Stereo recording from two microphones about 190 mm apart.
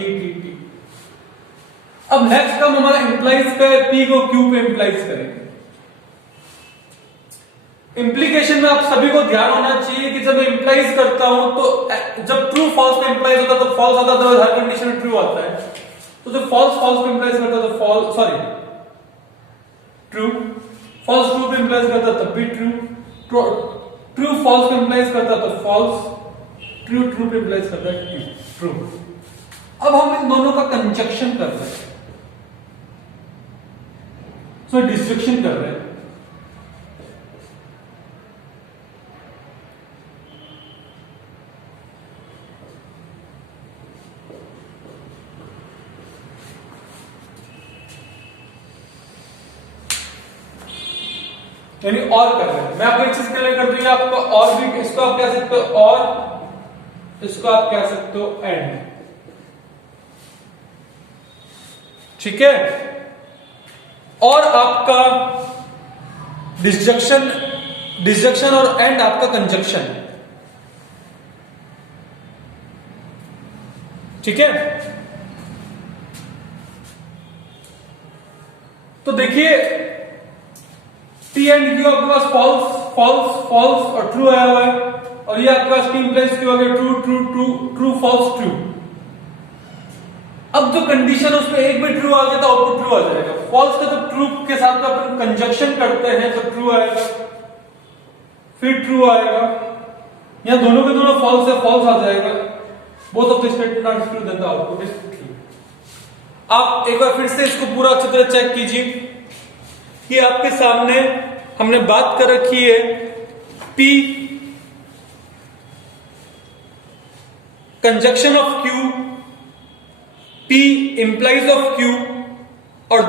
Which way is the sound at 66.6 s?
20° left (ahead or behind).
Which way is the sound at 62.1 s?
Centre (ahead or behind).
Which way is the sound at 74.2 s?
30° left (ahead or behind).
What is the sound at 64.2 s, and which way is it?
Speech, 5° left (ahead or behind).